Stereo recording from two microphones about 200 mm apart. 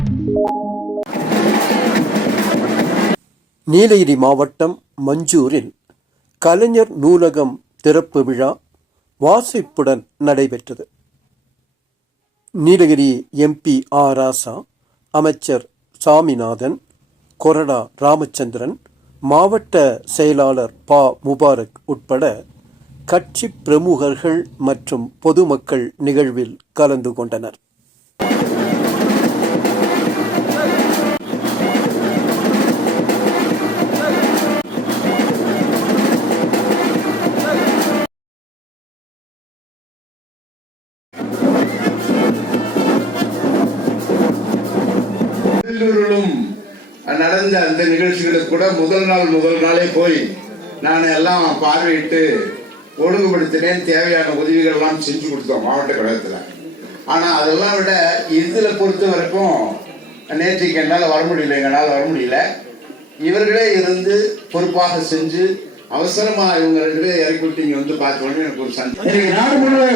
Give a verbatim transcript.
நீலகிரி மாவட்டம் மஞ்சூரில் கலைஞர் நூலகம் திறப்பு விழா வாசிப்புடன் நடைபெற்றது. நீலகிரி எம்பி ஆ ராசா, அமைச்சர் சாமிநாதன், கொறடா ராமச்சந்திரன், மாவட்ட செயலாளர் பா முபாரக் உட்பட கட்சி பிரமுகர்கள் மற்றும் பொதுமக்கள் நிகழ்வில் கலந்து கொண்டனர். நடந்த அந்த நிகழ்ச்சிகளுக்கு கூட முதல் நாள் முதல் நாளே போய் நான் எல்லாம் பார்வையிட்டு ஒழுங்குபடுத்தினேன். தேவையான உதவிகள் எல்லாம் செஞ்சு கொடுத்தோம் மாவட்ட கழகத்துல. ஆனா அதெல்லாம் விட இதுல பொறுத்த வரைக்கும் நேற்றைக்கு என்னால் வர முடியல, எங்களால் வர முடியல. இவர்களே இருந்து பொறுப்பாக செஞ்சு அவசரமா இவங்க ரெண்டு பேரும் இறக்கி விட்டு இங்க வந்து பார்த்த உடனே எனக்கு ஒரு சந்தோஷம்.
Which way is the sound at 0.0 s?
Centre (ahead or behind).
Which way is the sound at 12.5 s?
20° right (ahead or behind).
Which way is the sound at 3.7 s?
20° right (ahead or behind).